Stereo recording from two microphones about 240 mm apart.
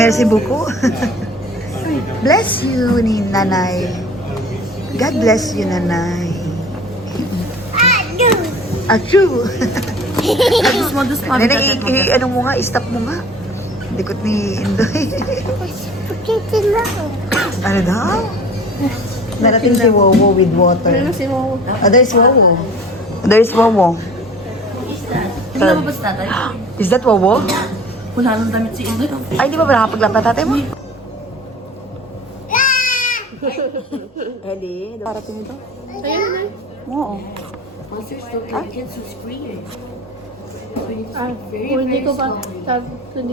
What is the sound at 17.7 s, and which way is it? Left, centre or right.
A woman's voice, centre.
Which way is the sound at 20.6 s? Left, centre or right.
Left.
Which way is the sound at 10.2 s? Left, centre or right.
Centre.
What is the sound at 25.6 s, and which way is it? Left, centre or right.
A woman's voice, centre.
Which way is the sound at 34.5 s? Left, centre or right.
Left.